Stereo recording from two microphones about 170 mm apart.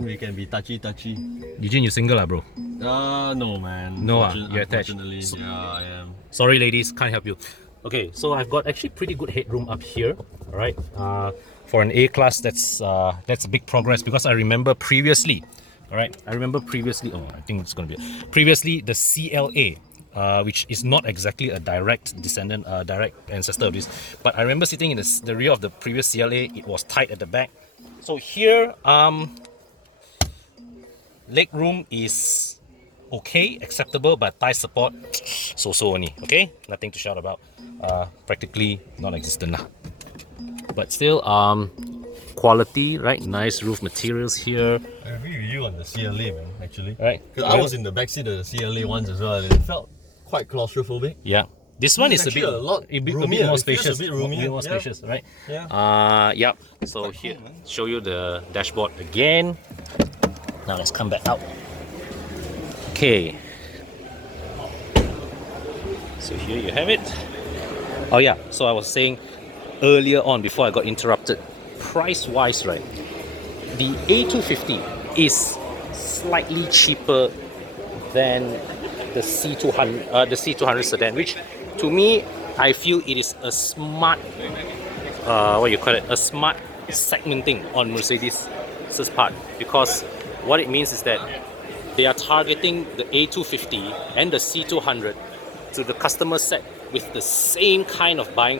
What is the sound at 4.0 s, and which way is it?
Speech, 75° left (ahead or behind).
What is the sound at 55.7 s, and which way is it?
Speech, 90° left.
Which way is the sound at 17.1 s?
55° left (ahead or behind).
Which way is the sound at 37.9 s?
75° left (ahead or behind).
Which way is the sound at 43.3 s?
5° left (ahead or behind).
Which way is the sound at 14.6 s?
20° left (ahead or behind).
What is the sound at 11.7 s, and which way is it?
Speech, 75° left (ahead or behind).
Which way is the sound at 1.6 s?
75° left (ahead or behind).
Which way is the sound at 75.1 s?
10° left (ahead or behind).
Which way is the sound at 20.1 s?
60° left (ahead or behind).